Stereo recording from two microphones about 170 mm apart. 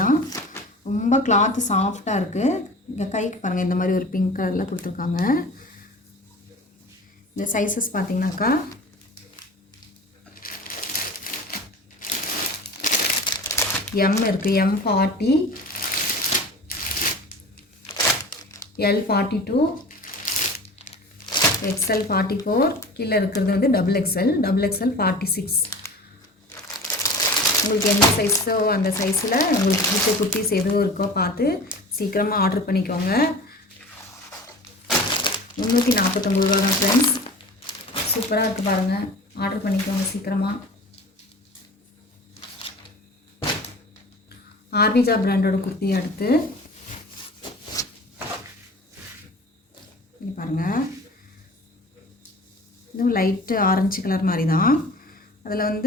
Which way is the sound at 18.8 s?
65° left (ahead or behind).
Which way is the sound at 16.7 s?
60° left (ahead or behind).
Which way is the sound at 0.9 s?
45° left (ahead or behind).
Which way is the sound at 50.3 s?
55° left (ahead or behind).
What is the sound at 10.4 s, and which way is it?
Crumpling, 55° left (ahead or behind).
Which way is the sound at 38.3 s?
60° left (ahead or behind).